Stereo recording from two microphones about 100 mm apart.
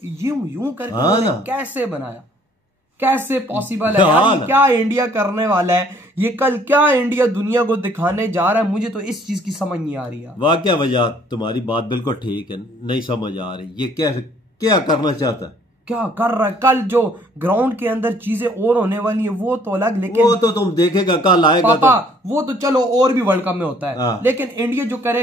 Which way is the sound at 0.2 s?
25° right (ahead or behind).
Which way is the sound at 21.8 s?
25° right (ahead or behind).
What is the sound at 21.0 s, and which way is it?
Speech, 50° left (ahead or behind).